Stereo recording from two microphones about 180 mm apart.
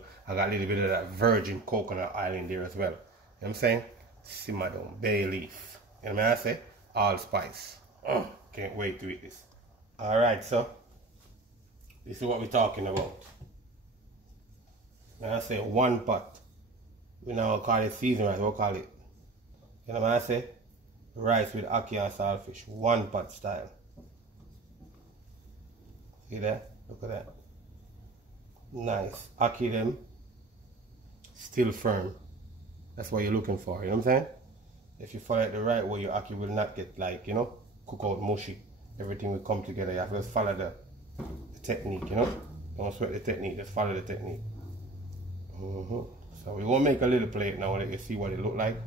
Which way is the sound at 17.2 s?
45° right (ahead or behind).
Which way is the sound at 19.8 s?
40° right (ahead or behind).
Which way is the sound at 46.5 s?
40° right (ahead or behind).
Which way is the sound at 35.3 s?
45° right (ahead or behind).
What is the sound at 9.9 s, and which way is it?
Speech, 40° right (ahead or behind).